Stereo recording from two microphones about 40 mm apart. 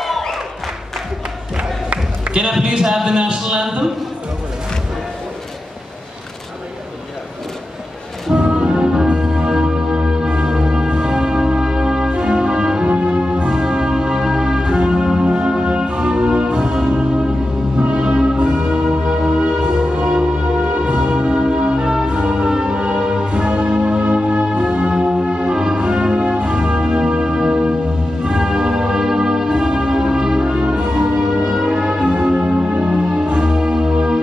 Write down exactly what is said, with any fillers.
Can I please have the national anthem?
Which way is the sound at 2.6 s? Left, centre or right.
Centre.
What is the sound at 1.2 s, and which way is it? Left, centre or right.
Crowd, centre.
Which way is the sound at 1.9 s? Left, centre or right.
Right.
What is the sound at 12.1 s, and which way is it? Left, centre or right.
Music, right.